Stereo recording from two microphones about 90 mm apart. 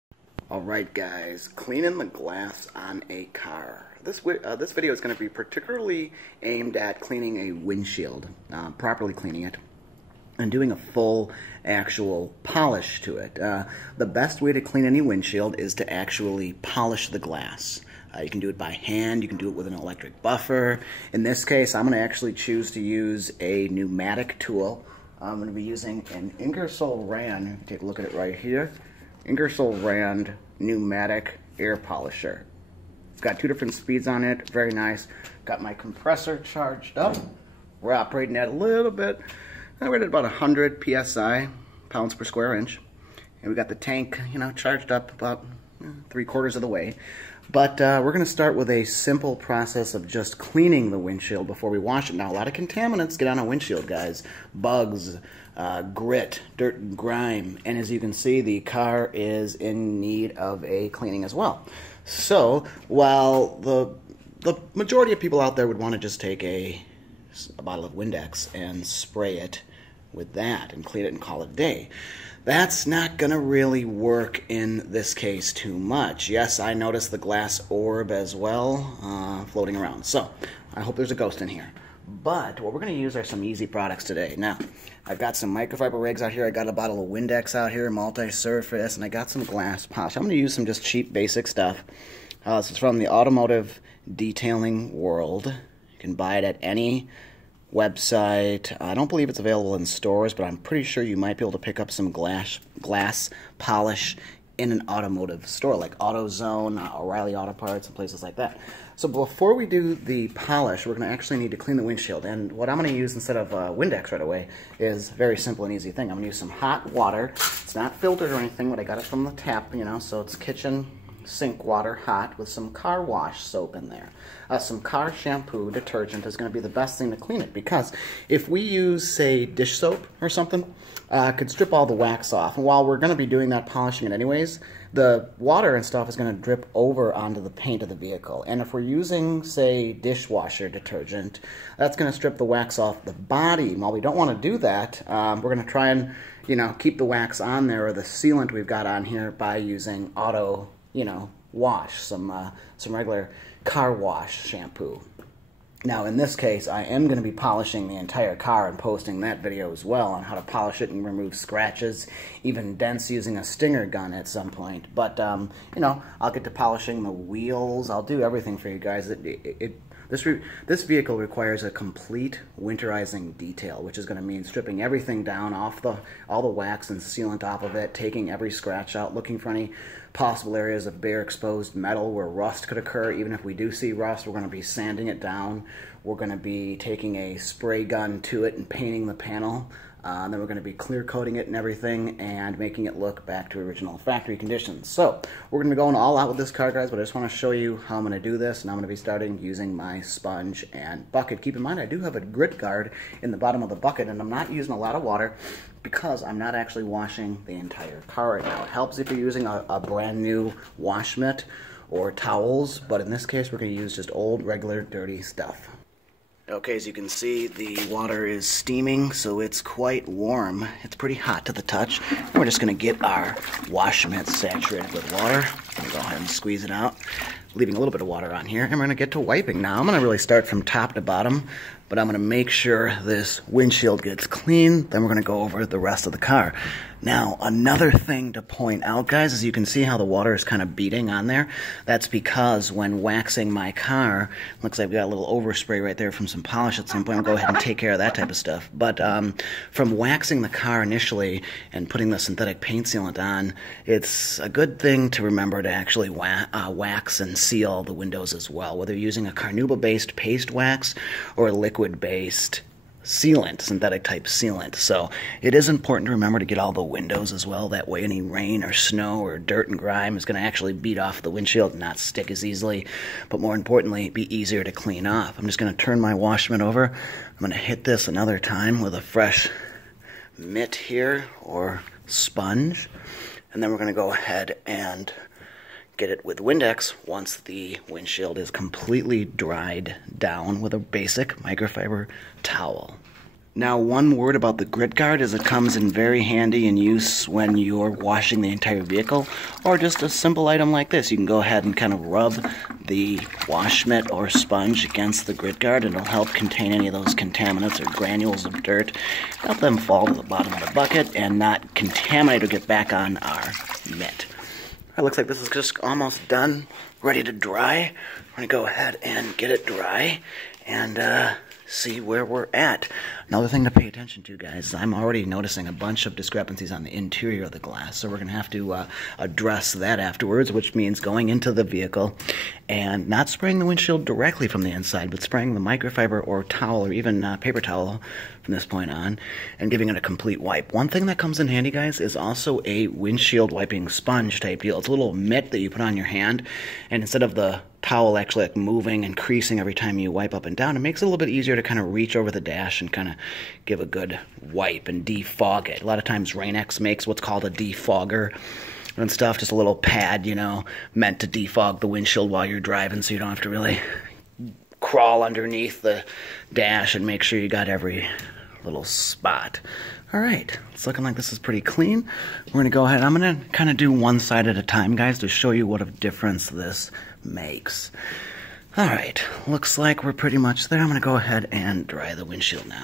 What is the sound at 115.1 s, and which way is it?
Speech, 20° right (ahead or behind).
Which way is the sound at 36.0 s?
35° right (ahead or behind).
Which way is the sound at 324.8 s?
Centre (ahead or behind).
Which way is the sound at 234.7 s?
40° left (ahead or behind).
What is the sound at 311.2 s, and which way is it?
Speech, 10° right (ahead or behind).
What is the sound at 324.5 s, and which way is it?
Speech, 15° left (ahead or behind).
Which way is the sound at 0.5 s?
30° right (ahead or behind).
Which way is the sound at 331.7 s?
15° left (ahead or behind).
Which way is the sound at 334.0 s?
15° left (ahead or behind).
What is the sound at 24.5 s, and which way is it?
Speech, 40° right (ahead or behind).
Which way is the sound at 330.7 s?
15° left (ahead or behind).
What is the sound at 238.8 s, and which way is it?
Speech, 40° left (ahead or behind).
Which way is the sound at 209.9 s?
40° right (ahead or behind).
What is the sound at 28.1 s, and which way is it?
Speech, 35° right (ahead or behind).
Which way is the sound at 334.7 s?
10° right (ahead or behind).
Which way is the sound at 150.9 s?
50° right (ahead or behind).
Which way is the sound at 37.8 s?
30° right (ahead or behind).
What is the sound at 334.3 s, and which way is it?
Speech, centre (ahead or behind).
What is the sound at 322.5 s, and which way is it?
Speech, 25° left (ahead or behind).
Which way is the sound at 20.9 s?
30° right (ahead or behind).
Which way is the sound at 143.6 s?
35° right (ahead or behind).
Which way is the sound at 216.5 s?
Centre (ahead or behind).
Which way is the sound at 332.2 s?
15° right (ahead or behind).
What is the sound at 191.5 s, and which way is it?
Speech, 30° right (ahead or behind).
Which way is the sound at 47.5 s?
Centre (ahead or behind).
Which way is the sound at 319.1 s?
10° left (ahead or behind).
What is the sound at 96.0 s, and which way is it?
Speech, 5° left (ahead or behind).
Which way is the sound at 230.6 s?
5° left (ahead or behind).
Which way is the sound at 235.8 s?
30° left (ahead or behind).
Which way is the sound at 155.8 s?
35° right (ahead or behind).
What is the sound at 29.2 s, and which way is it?
Speech, 20° right (ahead or behind).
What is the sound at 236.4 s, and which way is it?
Speech, centre (ahead or behind).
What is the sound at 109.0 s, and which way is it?
Speech, 55° right (ahead or behind).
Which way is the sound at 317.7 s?
25° left (ahead or behind).